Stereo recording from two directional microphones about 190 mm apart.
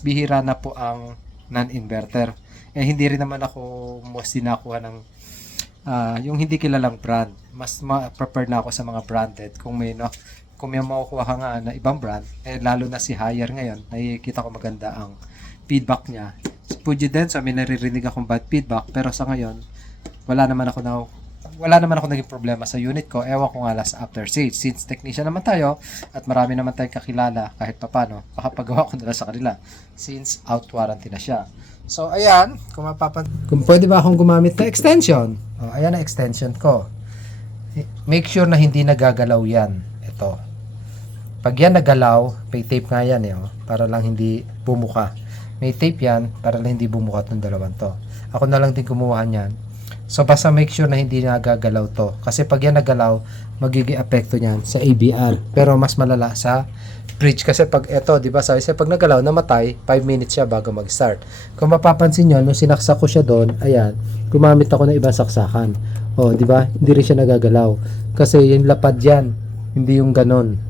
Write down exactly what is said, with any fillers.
bihira na po ang non-inverter. Eh hindi rin naman ako mostly nakuha ng uh, yung hindi kilalang brand. Mas ma-prefer na ako sa mga branded. Kung may no, kung may makukuha ka nga na ibang brand, eh lalo na si Haier ngayon, nakikita ko maganda ang feedback niya. Fuji din, so may naririnig akong bad feedback, pero sa ngayon wala naman ako na wala naman ako naging problema sa unit ko. Ewan ko nga lang sa after sales, since technician naman tayo at marami naman tayong kakilala kahit papano, makapagawa ko nila sa kanila since out warranty na siya. So ayan, kung mapapan kung pwede ba akong gumamit na extension, oh, ayan ang extension ko. Make sure na hindi nagagalaw yan. Ito, pag yan nagalaw, may tape nga yan eh, oh, para lang hindi bumuka. May tape yan para lang hindi bumuka itong dalawang to. Ako na lang din kumuha niyan. So basta make sure na hindi nagagalaw to. Kasi pag yan nagalaw, magiging epekto niyan sa A B R. Pero mas malala sa bridge. Kasi pag ito, di ba, sabi siya, pag nagalaw, namatay, five minutes siya bago mag-start. Kung mapapansin nyo, nung sinaksak ko siya doon, ayan, gumamit ako ng ibang saksakan. O, di ba, hindi rin siya nagagalaw. Kasi yung lapad yan, hindi yung ganon.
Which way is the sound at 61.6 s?
5° left (ahead or behind).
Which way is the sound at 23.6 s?
5° left (ahead or behind).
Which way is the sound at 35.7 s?
15° left (ahead or behind).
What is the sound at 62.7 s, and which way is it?
Speech, centre (ahead or behind).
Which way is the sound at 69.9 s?
10° left (ahead or behind).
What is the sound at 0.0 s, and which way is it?
Speech, 5° left (ahead or behind).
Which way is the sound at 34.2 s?
40° left (ahead or behind).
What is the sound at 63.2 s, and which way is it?
Speech, 15° left (ahead or behind).